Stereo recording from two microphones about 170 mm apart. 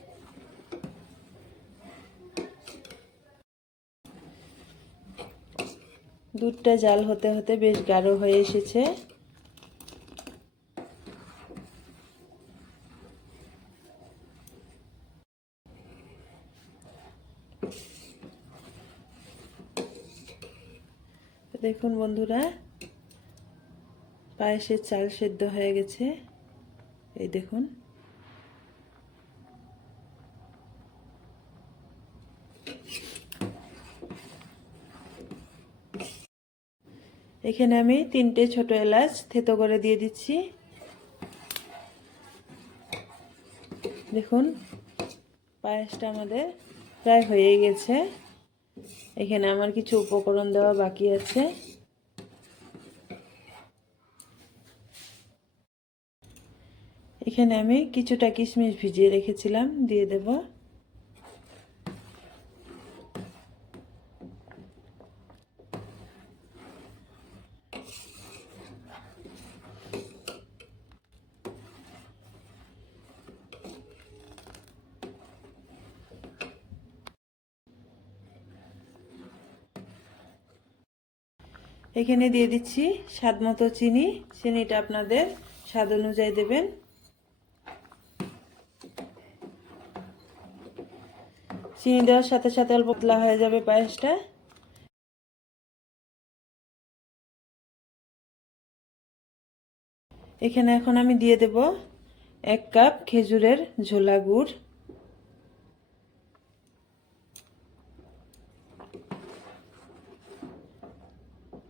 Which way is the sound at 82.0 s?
45° left (ahead or behind).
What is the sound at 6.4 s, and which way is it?
Speech, 30° left (ahead or behind).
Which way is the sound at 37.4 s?
45° left (ahead or behind).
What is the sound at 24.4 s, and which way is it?
Speech, 45° left (ahead or behind).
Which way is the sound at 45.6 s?
35° left (ahead or behind).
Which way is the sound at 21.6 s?
35° left (ahead or behind).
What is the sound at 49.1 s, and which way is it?
Speech, 40° left (ahead or behind).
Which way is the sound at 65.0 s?
Centre (ahead or behind).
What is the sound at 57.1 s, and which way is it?
Speech, 35° left (ahead or behind).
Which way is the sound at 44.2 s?
35° left (ahead or behind).